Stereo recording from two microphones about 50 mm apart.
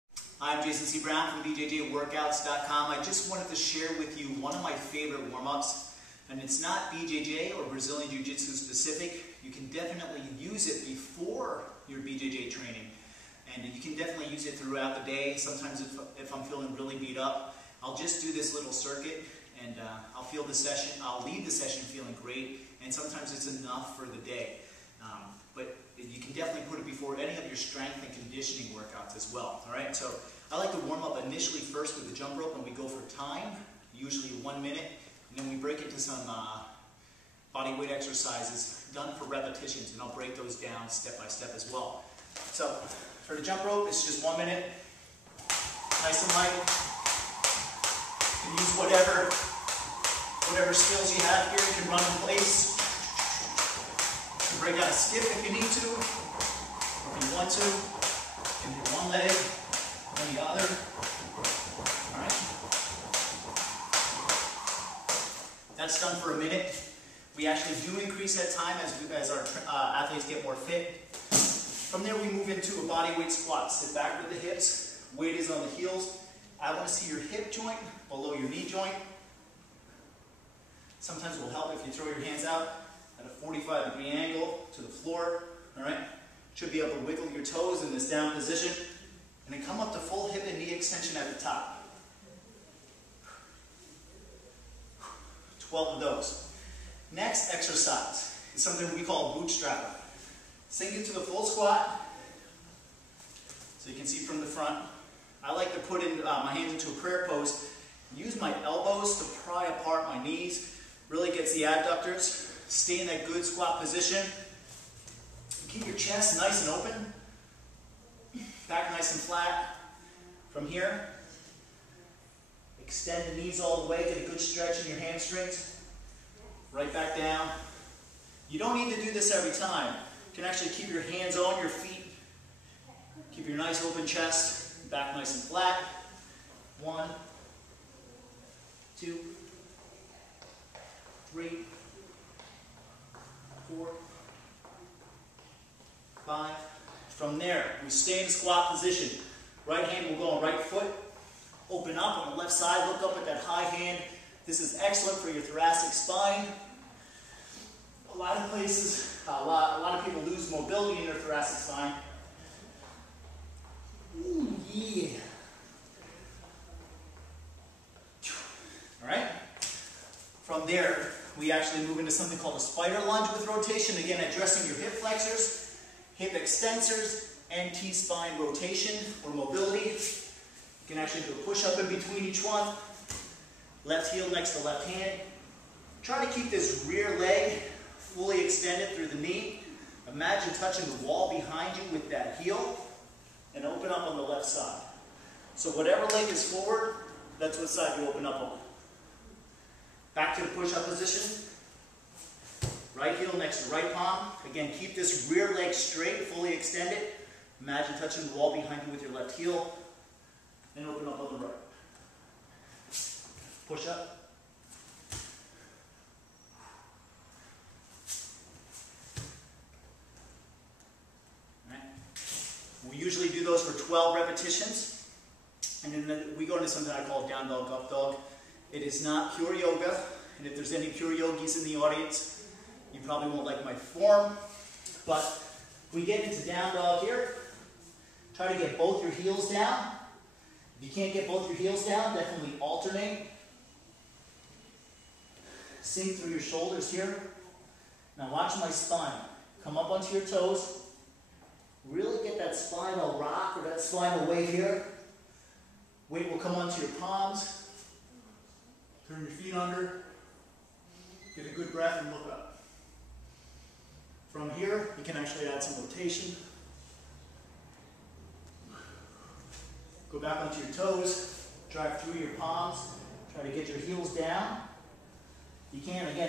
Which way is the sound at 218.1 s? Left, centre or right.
Centre.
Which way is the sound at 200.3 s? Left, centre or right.
Centre.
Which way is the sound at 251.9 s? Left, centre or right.
Centre.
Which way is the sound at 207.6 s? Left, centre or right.
Centre.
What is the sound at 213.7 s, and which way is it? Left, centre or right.
A man's voice, centre.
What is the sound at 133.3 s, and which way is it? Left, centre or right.
A man's voice, centre.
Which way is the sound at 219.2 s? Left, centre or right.
Centre.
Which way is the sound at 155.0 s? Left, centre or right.
Centre.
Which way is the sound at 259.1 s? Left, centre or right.
Centre.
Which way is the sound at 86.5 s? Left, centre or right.
Centre.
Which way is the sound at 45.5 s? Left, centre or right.
Centre.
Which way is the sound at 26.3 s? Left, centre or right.
Centre.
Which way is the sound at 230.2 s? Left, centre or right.
Centre.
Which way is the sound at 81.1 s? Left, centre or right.
Centre.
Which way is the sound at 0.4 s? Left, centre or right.
Centre.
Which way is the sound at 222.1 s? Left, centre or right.
Centre.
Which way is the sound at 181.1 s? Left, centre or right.
Centre.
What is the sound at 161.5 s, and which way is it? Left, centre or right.
A woman's voice, centre.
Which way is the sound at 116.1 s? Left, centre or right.
Centre.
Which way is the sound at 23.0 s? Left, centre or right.
Centre.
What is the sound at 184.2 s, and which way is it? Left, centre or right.
Speech, centre.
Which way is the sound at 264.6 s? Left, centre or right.
Centre.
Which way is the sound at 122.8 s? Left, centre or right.
Centre.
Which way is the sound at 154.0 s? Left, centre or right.
Centre.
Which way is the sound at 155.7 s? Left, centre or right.
Centre.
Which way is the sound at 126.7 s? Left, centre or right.
Centre.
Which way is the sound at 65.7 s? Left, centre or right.
Centre.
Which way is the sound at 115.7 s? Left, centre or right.
Centre.